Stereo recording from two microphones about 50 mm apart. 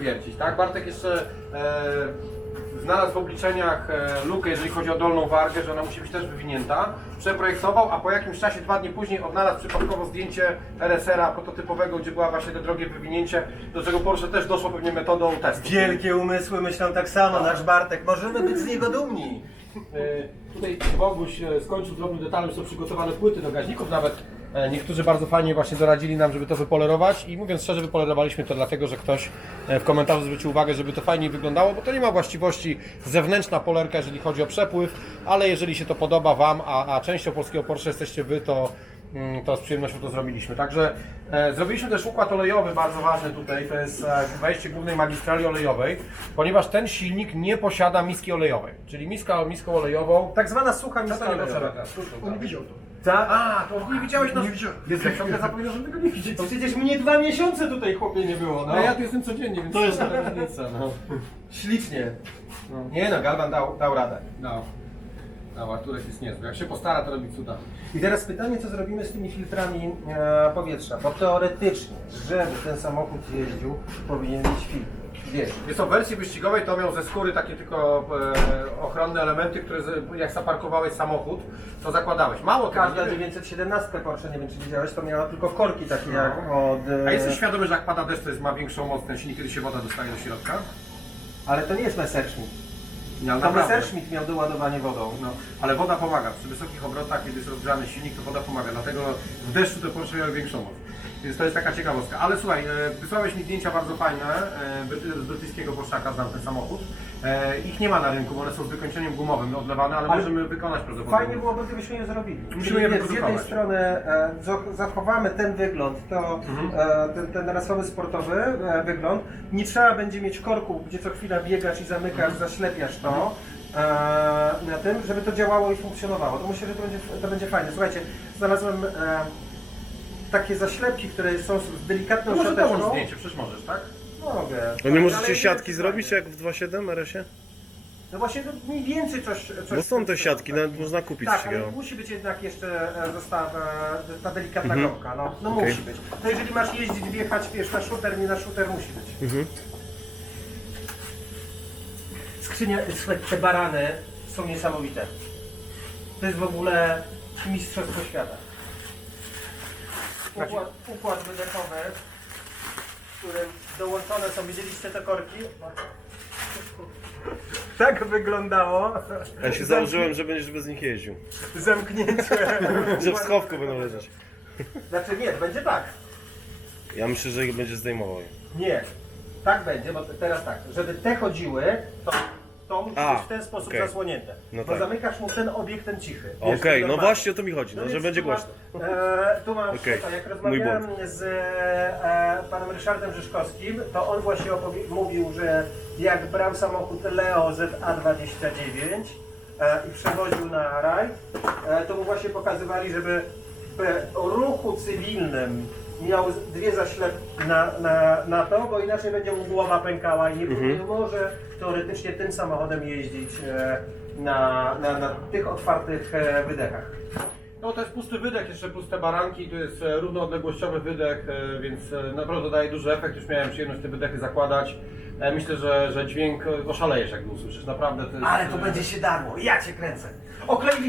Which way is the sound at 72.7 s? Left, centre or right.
Centre.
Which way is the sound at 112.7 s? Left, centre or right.
Left.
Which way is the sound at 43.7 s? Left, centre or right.
Right.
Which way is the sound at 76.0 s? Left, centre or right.
Centre.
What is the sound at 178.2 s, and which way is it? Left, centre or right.
Speech, left.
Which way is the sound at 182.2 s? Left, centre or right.
Centre.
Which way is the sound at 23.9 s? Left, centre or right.
Right.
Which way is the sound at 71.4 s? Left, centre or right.
Left.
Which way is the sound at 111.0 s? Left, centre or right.
Centre.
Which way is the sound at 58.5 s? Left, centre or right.
Centre.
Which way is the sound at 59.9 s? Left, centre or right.
Centre.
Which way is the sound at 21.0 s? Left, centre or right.
Left.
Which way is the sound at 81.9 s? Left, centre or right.
Centre.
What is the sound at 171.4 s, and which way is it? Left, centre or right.
A woman's voice, centre.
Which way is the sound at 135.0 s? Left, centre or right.
Right.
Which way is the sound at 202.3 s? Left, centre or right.
Left.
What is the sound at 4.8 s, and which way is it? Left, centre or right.
A man's voice, centre.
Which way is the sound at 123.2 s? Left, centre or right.
Centre.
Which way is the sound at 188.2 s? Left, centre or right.
Centre.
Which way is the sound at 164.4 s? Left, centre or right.
Centre.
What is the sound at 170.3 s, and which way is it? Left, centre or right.
A man's voice, left.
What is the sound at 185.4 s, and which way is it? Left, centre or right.
Speech, centre.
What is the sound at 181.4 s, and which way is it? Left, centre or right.
A man's voice, centre.